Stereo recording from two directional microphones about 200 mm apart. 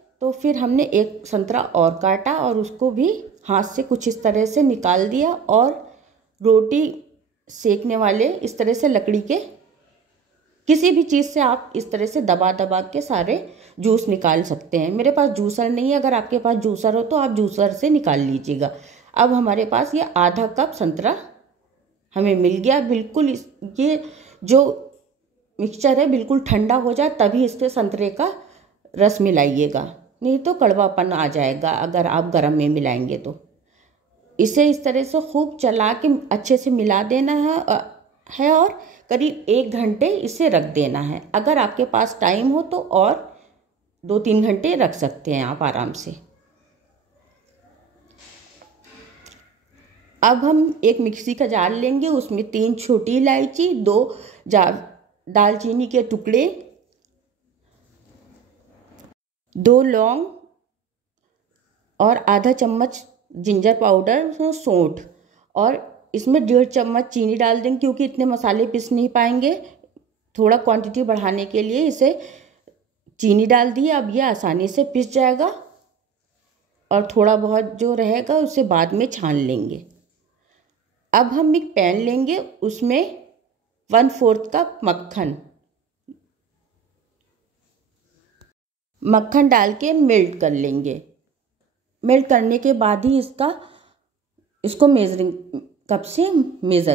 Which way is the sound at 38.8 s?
40° right (ahead or behind).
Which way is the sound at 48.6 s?
45° right (ahead or behind).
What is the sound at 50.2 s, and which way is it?
A woman's voice, 40° right (ahead or behind).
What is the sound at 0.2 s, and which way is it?
A woman's voice, 35° right (ahead or behind).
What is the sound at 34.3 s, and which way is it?
A woman's voice, 40° right (ahead or behind).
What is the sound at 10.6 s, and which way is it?
A woman's voice, 35° right (ahead or behind).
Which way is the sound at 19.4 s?
35° right (ahead or behind).